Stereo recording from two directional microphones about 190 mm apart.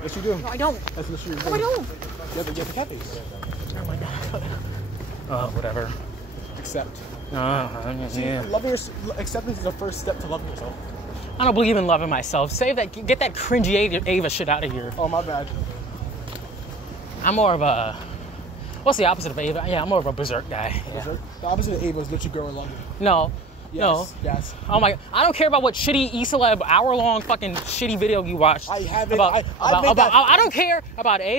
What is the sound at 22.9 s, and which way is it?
Speech, 35° left (ahead or behind).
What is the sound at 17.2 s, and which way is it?
Speech, 35° left (ahead or behind).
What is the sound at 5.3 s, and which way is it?
Speech, 25° left (ahead or behind).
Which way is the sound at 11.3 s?
30° left (ahead or behind).